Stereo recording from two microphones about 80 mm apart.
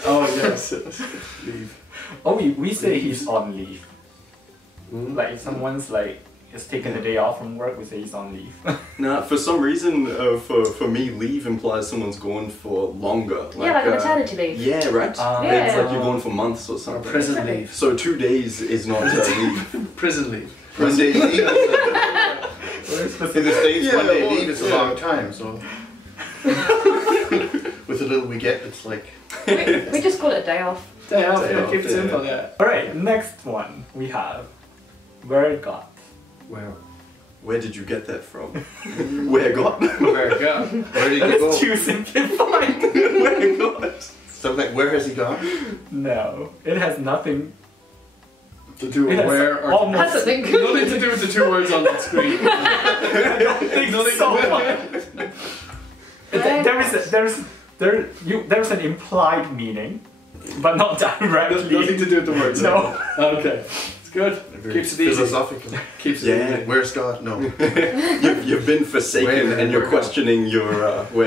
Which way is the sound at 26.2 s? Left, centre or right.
Right.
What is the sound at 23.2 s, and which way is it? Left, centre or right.
Speech, right.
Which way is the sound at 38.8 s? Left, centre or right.
Right.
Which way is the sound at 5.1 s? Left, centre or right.
Centre.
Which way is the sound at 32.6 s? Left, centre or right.
Right.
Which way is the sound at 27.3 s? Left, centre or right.
Centre.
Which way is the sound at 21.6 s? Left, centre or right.
Centre.